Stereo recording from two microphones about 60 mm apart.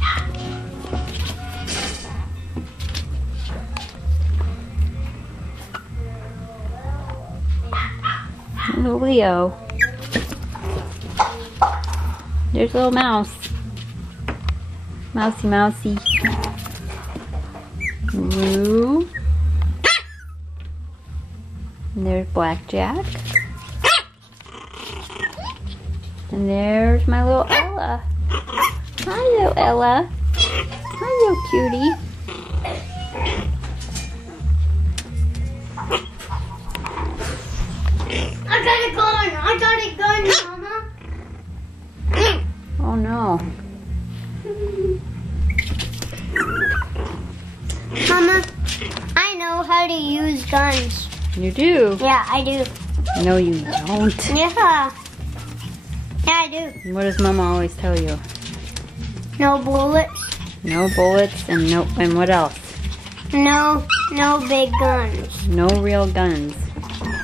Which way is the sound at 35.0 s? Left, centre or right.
Centre.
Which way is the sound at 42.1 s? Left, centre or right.
Centre.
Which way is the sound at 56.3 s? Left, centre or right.
Right.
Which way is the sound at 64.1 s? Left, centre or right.
Right.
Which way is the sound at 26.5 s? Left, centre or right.
Centre.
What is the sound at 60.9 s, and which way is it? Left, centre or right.
Speech, centre.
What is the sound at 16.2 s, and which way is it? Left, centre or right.
Chicken, centre.